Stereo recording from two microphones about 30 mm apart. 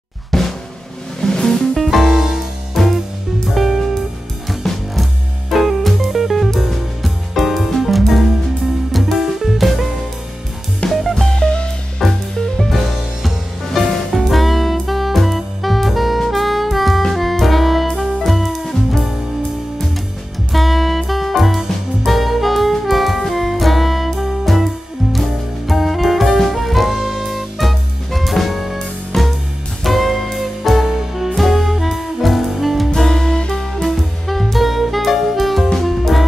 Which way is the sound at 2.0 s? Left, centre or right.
Centre.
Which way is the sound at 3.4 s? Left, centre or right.
Centre.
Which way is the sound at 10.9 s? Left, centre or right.
Centre.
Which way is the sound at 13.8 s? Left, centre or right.
Centre.